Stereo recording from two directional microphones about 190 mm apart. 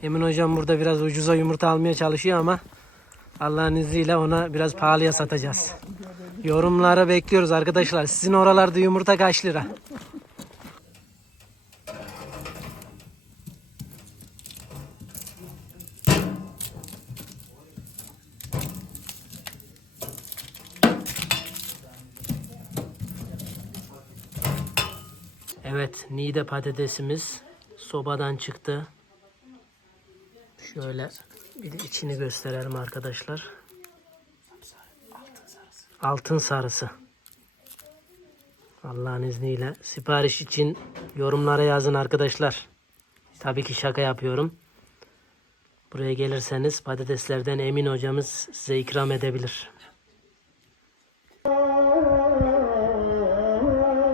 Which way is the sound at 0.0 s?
5° left (ahead or behind).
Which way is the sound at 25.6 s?
5° left (ahead or behind).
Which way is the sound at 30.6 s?
20° left (ahead or behind).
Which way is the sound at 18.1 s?
Centre (ahead or behind).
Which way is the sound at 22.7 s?
Centre (ahead or behind).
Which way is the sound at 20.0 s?
Centre (ahead or behind).